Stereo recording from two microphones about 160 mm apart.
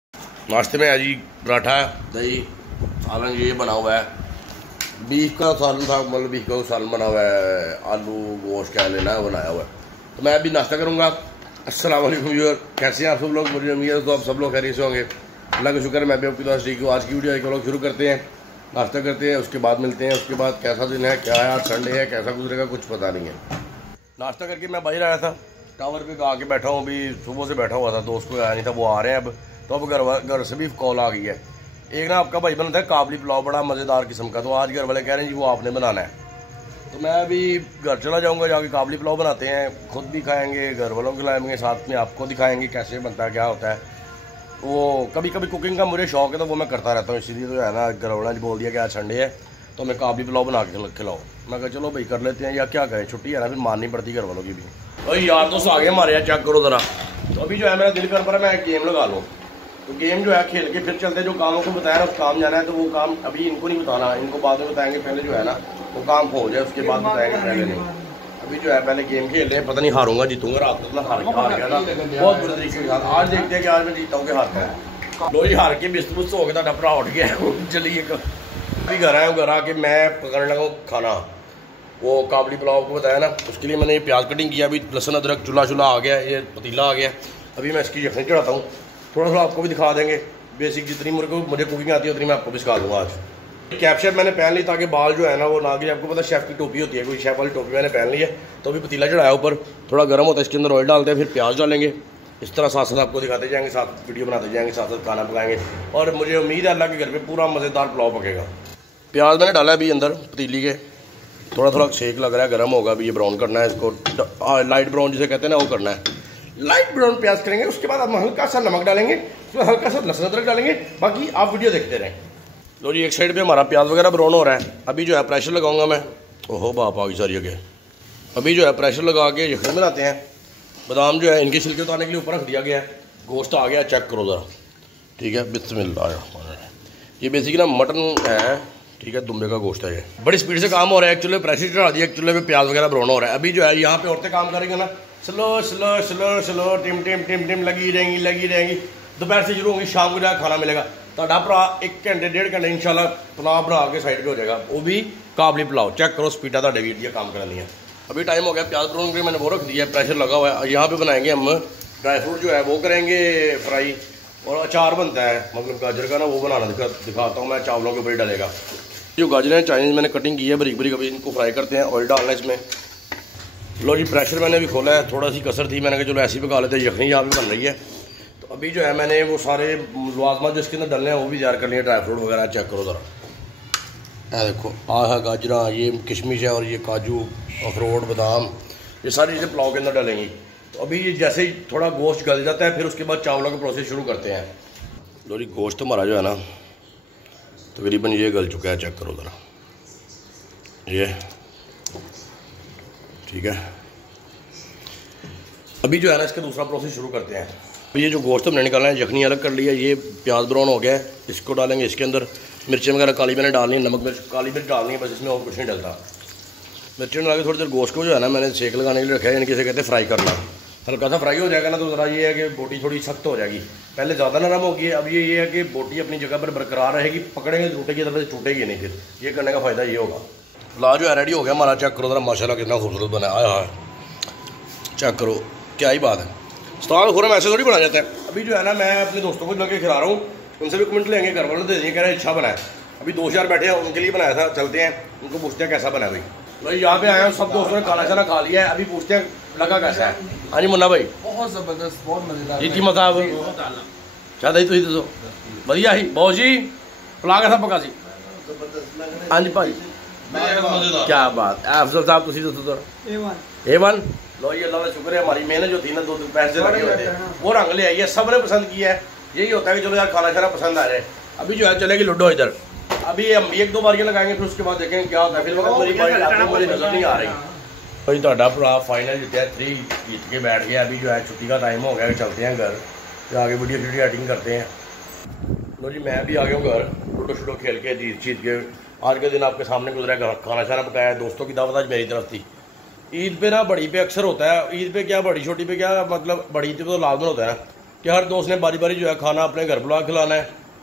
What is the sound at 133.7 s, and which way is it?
Speech, 35° left (ahead or behind).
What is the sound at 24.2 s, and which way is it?
A man's voice, 20° left (ahead or behind).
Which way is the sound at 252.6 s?
5° left (ahead or behind).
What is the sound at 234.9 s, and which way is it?
A man's voice, centre (ahead or behind).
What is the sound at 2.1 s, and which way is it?
A man's voice, 20° right (ahead or behind).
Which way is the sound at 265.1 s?
15° left (ahead or behind).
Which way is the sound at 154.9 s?
Centre (ahead or behind).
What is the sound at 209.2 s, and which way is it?
A man's voice, 10° left (ahead or behind).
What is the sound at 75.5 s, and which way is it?
A man's voice, 20° left (ahead or behind).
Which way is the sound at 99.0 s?
5° right (ahead or behind).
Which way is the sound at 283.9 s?
15° left (ahead or behind).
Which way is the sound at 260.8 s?
10° right (ahead or behind).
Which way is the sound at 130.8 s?
Centre (ahead or behind).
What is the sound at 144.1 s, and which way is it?
A man's voice, 20° left (ahead or behind).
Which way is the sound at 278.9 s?
20° left (ahead or behind).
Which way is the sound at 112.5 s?
5° left (ahead or behind).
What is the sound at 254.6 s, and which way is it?
A man's voice, 5° left (ahead or behind).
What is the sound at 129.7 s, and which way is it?
A man's voice, 25° left (ahead or behind).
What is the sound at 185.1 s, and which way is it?
A man's voice, 5° left (ahead or behind).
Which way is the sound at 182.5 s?
30° left (ahead or behind).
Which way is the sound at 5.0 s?
20° left (ahead or behind).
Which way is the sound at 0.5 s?
5° left (ahead or behind).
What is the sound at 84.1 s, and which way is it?
A man's voice, 5° left (ahead or behind).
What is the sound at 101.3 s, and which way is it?
A man's voice, centre (ahead or behind).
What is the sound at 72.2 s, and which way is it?
Speech, 15° left (ahead or behind).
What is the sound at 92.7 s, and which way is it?
A man's voice, 20° left (ahead or behind).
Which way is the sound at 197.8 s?
15° left (ahead or behind).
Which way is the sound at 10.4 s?
10° left (ahead or behind).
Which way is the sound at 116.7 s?
20° left (ahead or behind).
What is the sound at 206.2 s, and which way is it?
A man's voice, 20° left (ahead or behind).